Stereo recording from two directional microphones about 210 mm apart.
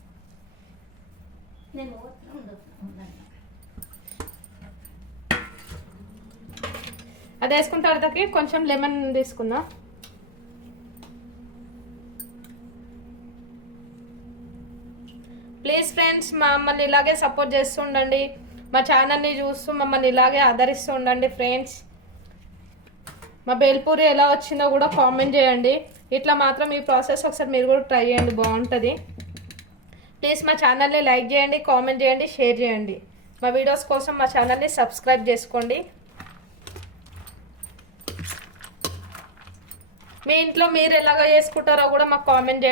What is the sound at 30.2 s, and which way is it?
A woman's voice, 55° right (ahead or behind).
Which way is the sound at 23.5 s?
60° right (ahead or behind).